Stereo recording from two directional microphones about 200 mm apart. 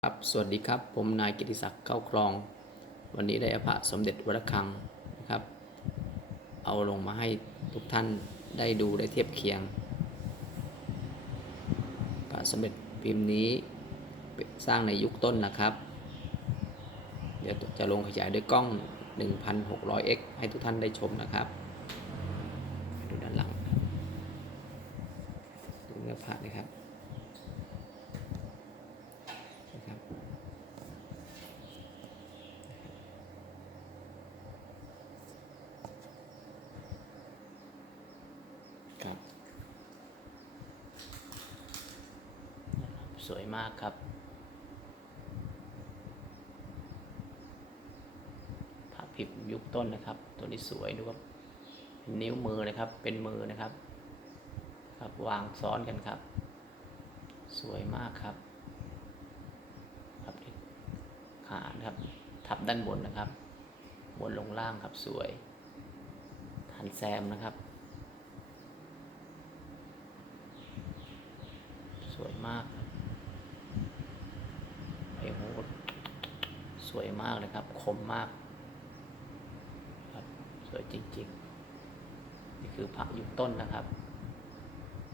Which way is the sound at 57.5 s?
Centre (ahead or behind).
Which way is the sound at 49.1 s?
5° left (ahead or behind).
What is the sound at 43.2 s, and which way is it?
Speech, centre (ahead or behind).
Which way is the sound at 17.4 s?
30° left (ahead or behind).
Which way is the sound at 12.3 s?
25° left (ahead or behind).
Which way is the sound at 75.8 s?
5° left (ahead or behind).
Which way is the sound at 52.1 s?
Centre (ahead or behind).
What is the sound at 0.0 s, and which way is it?
Speech, 30° left (ahead or behind).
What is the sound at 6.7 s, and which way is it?
Speech, 25° left (ahead or behind).